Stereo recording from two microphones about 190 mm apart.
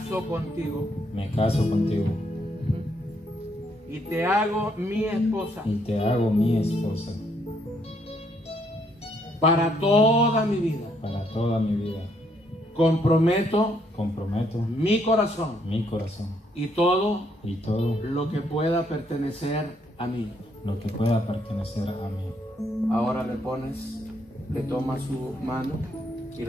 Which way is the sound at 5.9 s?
30° left (ahead or behind).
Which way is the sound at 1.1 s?
30° left (ahead or behind).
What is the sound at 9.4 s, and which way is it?
Speech, 30° left (ahead or behind).